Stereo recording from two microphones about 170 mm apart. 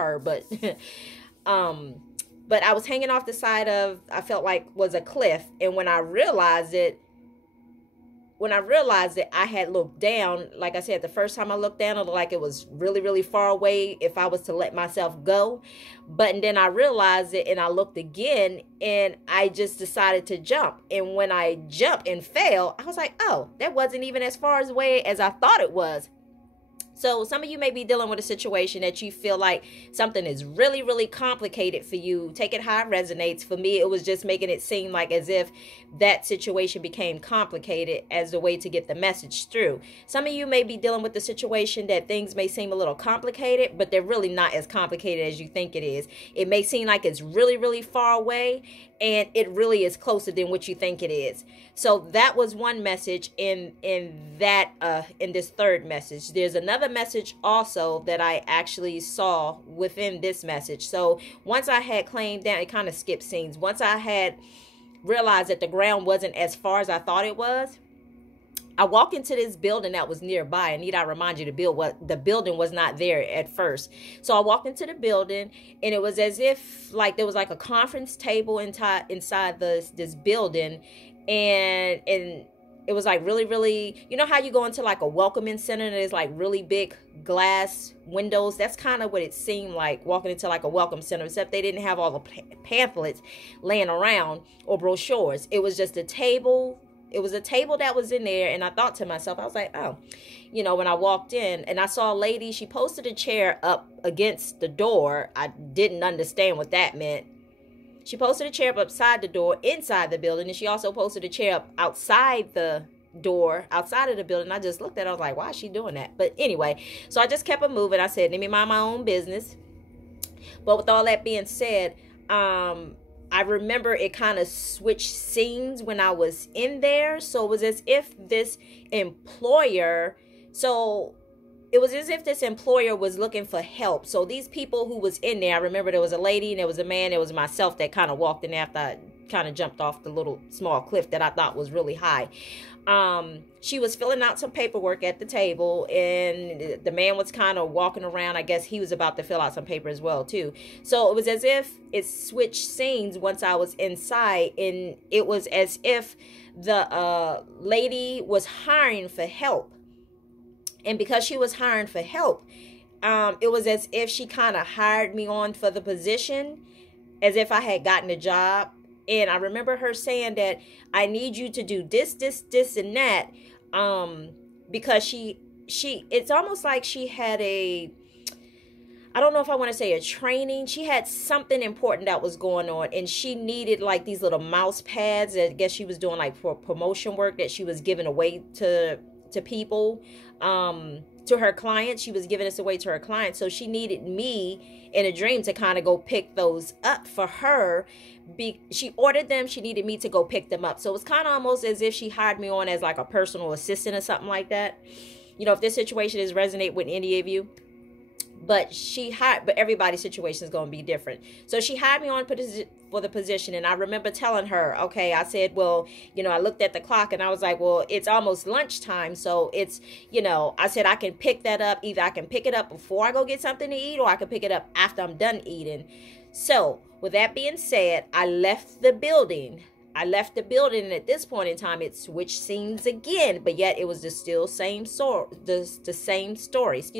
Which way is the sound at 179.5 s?
Centre (ahead or behind).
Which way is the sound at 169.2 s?
40° left (ahead or behind).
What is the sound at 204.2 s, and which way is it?
A woman's voice, 5° left (ahead or behind).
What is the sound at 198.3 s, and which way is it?
A woman's voice, centre (ahead or behind).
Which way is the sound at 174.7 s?
Centre (ahead or behind).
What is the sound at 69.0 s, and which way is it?
Speech, centre (ahead or behind).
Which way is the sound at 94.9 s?
Centre (ahead or behind).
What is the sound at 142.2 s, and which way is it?
Speech, centre (ahead or behind).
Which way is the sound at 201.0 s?
Centre (ahead or behind).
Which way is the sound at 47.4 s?
Centre (ahead or behind).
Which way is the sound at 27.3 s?
Centre (ahead or behind).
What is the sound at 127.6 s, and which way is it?
A woman's voice, centre (ahead or behind).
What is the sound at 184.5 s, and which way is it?
A woman's voice, 5° left (ahead or behind).